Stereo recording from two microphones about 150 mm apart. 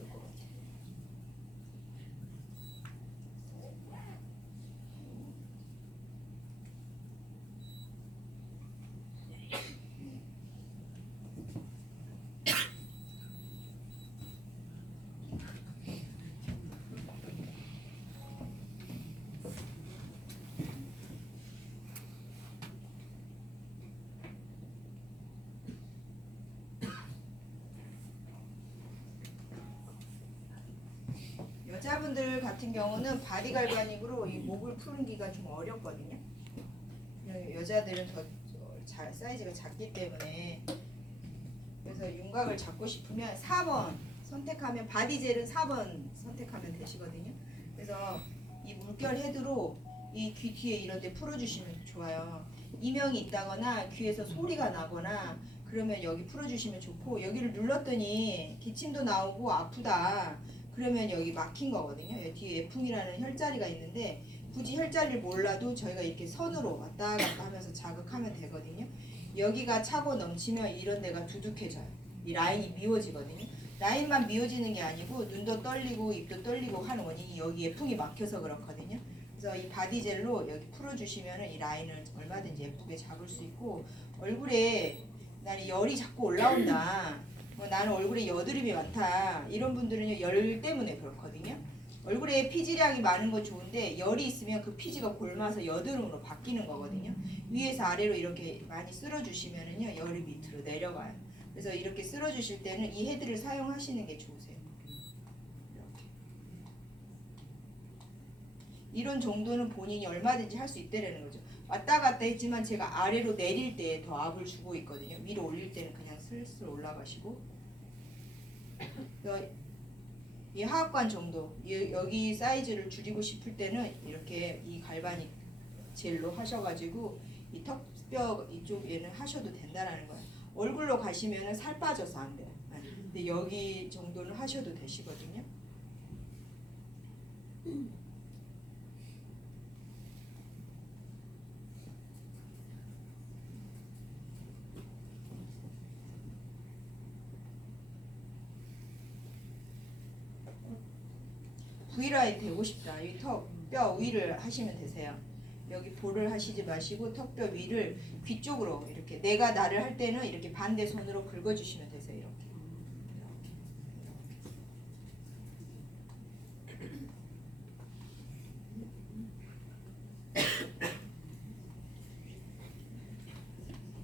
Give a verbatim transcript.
여자분들 같은 경우는 바디갈바닉으로 이 목을 푸는기가 좀 어렵거든요. 여자들은 더 잘, 사이즈가 작기 때문에. 그래서 윤곽을 잡고 싶으면 사 번 선택하면, 바디젤은 사 번 선택하면 되시거든요. 그래서 이 물결 헤드로 이 귀 뒤에 이런 데 풀어주시면 좋아요. 이명이 있다거나 귀에서 소리가 나거나 그러면 여기 풀어주시면 좋고, 여기를 눌렀더니 기침도 나오고 아프다 그러면 여기 막힌 거거든요. 여기 뒤에 에풍이라는 혈자리가 있는데 굳이 혈자리를 몰라도 저희가 이렇게 선으로 왔다 갔다 하면서 자극하면 되거든요. 여기가 차고 넘치면 이런 데가 두둑해져요. 이 라인이 미워지거든요. 라인만 미워지는 게 아니고 눈도 떨리고 입도 떨리고 하는 원인이 여기 에풍이 막혀서 그렇거든요. 그래서 이 바디젤로 여기 풀어주시면 이 라인을 얼마든지 예쁘게 잡을 수 있고, 얼굴에 나는 열이 자꾸 올라온다, 뭐 나는 얼굴에 여드름이 많다 이런 분들은요 열 때문에 그렇거든요. 얼굴에 피지량이 많은 건 좋은데 열이 있으면 그 피지가 골마서 여드름으로 바뀌는 거거든요. 위에서 아래로 이렇게 많이 쓸어주시면은요 열이 밑으로 내려가요. 그래서 이렇게 쓸어주실 때는 이 헤드를 사용하시는 게 좋으세요. 이렇게. 이런 정도는 본인이 얼마든지 할 수 있다는 거죠. 왔다 갔다 했지만 제가 아래로 내릴 때 더 압을 주고 있거든요. 위로 올릴 때는 그냥 슬슬 올라가시고. 이 하악관 정도, 여기 사이즈를 줄이고 싶을 때는 이렇게 이 갈바닉 젤로 하셔가지고 이 턱뼈 이쪽에는 하셔도 된다라는 거예요. 얼굴로 가시면은 살 빠져서 안 돼요. 근데 여기 정도는 하셔도 되시거든요. V라인 되고 싶다. 이 턱뼈 위를 하시면 되세요. 여기 볼을 하시지 마시고 턱뼈 위를 귀 쪽으로 이렇게, 내가 나를 할 때는 이렇게 반대 손으로 긁어주시면 되세요. 이렇게.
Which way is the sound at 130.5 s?
30° left (ahead or behind).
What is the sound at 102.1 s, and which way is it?
A woman's voice, 30° left (ahead or behind).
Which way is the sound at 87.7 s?
30° left (ahead or behind).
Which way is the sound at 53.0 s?
25° left (ahead or behind).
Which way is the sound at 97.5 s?
30° left (ahead or behind).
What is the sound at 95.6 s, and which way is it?
A woman's voice, 30° left (ahead or behind).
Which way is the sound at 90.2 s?
30° left (ahead or behind).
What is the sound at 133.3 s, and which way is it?
A man's voice, 25° left (ahead or behind).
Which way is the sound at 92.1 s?
30° left (ahead or behind).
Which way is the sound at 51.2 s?
30° left (ahead or behind).